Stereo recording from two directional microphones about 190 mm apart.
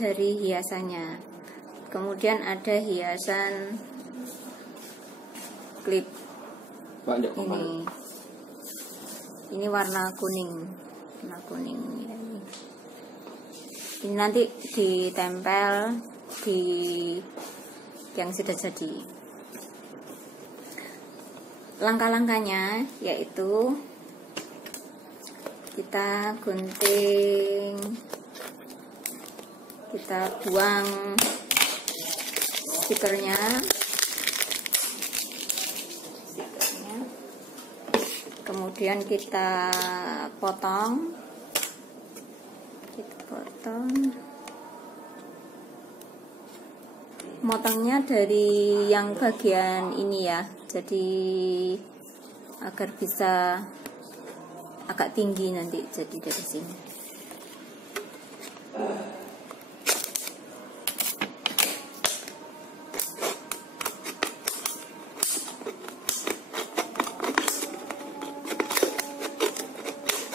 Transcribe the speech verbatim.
dari hiasannya. Kemudian ada hiasan klip ini. Ini warna kuning, warna kuning ya. Ini nanti ditempel di yang sudah jadi. Langkah-langkahnya yaitu kita gunting, kita buang stikernya, stikernya, kemudian kita potong, kita potong, motongnya dari yang bagian ini ya, jadi agar bisa agak tinggi nanti, jadi dari sini.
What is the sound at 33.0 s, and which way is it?
Speech, 15° left (ahead or behind).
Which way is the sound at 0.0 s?
10° left (ahead or behind).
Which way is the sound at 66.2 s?
5° left (ahead or behind).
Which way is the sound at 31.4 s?
Centre (ahead or behind).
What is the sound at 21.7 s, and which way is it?
A woman's voice, 15° left (ahead or behind).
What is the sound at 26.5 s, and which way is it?
Speech, 5° left (ahead or behind).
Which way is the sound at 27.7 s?
5° left (ahead or behind).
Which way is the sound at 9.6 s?
10° left (ahead or behind).